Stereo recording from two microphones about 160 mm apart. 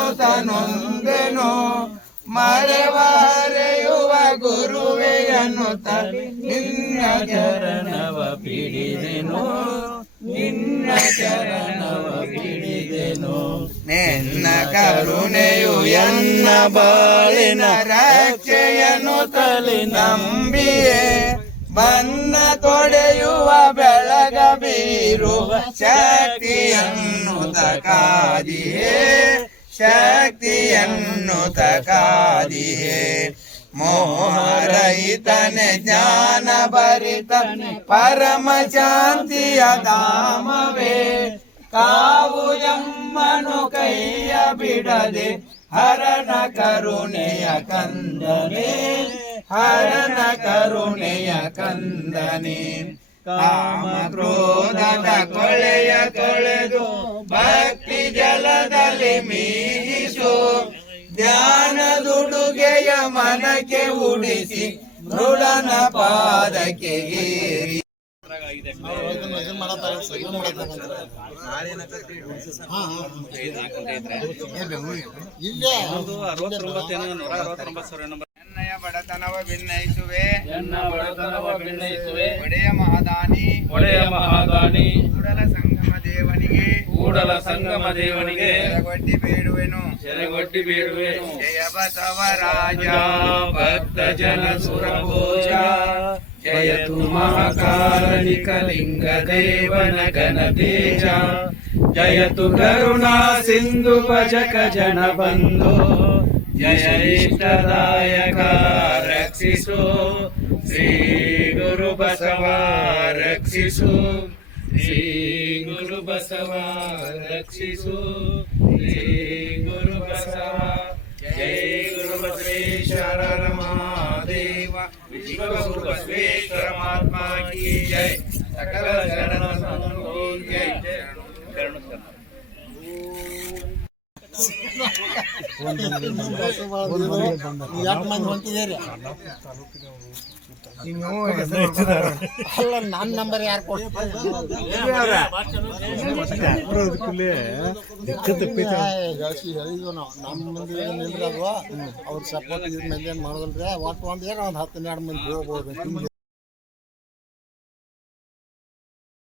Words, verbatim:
ನೊಂದೆನೋ ಮರೆವರೆಯುವ ಗುರುವೆ ಅನ್ನುತ್ತ ನಿನ್ನ ಚರಣವ ಪಿಡಿದೆನೋ ನಿನ್ನ ಚರಣವ ಪಿಡಿದೆನೋ ನಿನ್ನ ಕರುಣೆಯು ಎನ್ನ ಬಾಳಿನ ರಕ್ಷೆಯನ್ನು ತಲೆ ನಂಬಿಯೇ ಬನ್ನ ತೊಡೆಯುವ ಬೆಳಗ ಬೀರುವ ಶಕ್ತಿಯನ್ನು ತಕಾದಿಯೇ ಶಕ್ತಿಯನ್ನು ತಕಾದಿಯೇ ಮೋಹರಹಿತನೆ ಜ್ಞಾನ ಭರಿತನೆ ಪರಮ ಶಾಂತಿಯ ಧಾಮವೇ ಕಾವು ಎಮ್ಮನು ಕೈಯ ಬಿಡದೆ ಹರನ ಕರುಣೆಯ ಕಂದನೆ ಹರನ ಕರುಣೆಯ ಕಂದನೆ ಕಾಮ ಕ್ರೋಧದ ಕೊಳೆಯ ತೊಳೆದು ಭಕ್ತಿ ಜಲದಲ್ಲಿ ಮೀಸು ಧ್ಯಾನದುಡುಗೆಯ ಮನಕ್ಕೆ ಉಡಿಸಿ ಮೃಳನ ಪಾದಕ್ಕೆ ಏರಿ ಎನ್ನಯ ಬಡತನವ ಭಿನ್ನಯಿಸುವೆ ಎನ್ನ ಬಡತನವ ಭಿನ್ನಯಿಸುವೆ ಒಡೆಯ ಮಹಾದಾನಿ ಒಡೆಯ ಮಹಾದಾನಿ ಕೂಡಲ ಸಂಗಮ ದೇವನಿಗೆ ಕೂಡಲ ಸಂಗಮ ದೇವನಿಗೆ ಶರಣಗೊಡ್ಡಿ ಬೇಡುವೆನು ಶರಣಗೊಡ್ಡಿ ಬೇಡುವೆನು ಜಯ ಬಸವರಾಜ ಭಕ್ತ ಜನ ಸುರಭೋಜ ಜಯತು ಮಹಾಕಾಲಿಕ ಲಿಂಗ ದೇವನ ಘನ ತೇಜ ಜಯತು ಕರುಣಾ ಸಿಂಧು ಭಜಕ ಜನ ಬಂಧು ಜಯ ಇಷ್ಟದಾಯಕ ರಕ್ಷಿಸು ಶ್ರೀ ಗುರು ಬಸವ ರಕ್ಷಿಸು ಶ್ರೀ ಗುರು ಬಸವ ರಕ್ಷಿಸು ಶ್ರೀ ಗುರು ಬಸವ ಜೈ ಗುರು ಬಸವೇಶ್ವರ ಮಹಾದೇವ ವಿಶ್ವ ಗುರು ಬಸವೇಶ್ವರ ಮಹಾತ್ಮ ಕಿ ಜೈ ಸಕಲ ಶರಣ ಸಂತೋ ಜೈ ಶರಣ ನನ್ನ ನಂಬರ್ ಯಾರು ಹೇಳಿದ್ವು ನಾವು ನಮ್ಮ ಮಂದಿ ನಿಲ್ರಲ್ವ ಅವ್ರ ಸಪೋರ್ಟ್ ಇದ್ರ ಮೇಂಟೈನ್ ಮಾಡೋದಲ್ರಿ ಒಟ್ಟು ಒಂದು ಏನೋ ಒಂದು ಹತ್ತು ಹನ್ನೆರಡು ಮಂದಿ ಹೋಗ್ಬೋದು.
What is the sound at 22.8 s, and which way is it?
Chant, 15° left (ahead or behind).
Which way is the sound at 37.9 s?
5° right (ahead or behind).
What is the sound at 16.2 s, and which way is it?
Chant, 70° right (ahead or behind).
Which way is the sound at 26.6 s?
55° right (ahead or behind).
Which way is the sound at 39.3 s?
5° left (ahead or behind).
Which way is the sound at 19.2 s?
Centre (ahead or behind).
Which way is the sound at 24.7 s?
20° right (ahead or behind).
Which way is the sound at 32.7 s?
50° right (ahead or behind).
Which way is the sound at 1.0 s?
20° right (ahead or behind).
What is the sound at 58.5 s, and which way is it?
Chant, 90° right.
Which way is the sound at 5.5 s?
30° right (ahead or behind).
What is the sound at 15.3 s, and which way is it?
Mantra, 90° right.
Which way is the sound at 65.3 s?
25° left (ahead or behind).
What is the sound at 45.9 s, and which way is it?
Mantra, 10° left (ahead or behind).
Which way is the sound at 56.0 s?
90° right.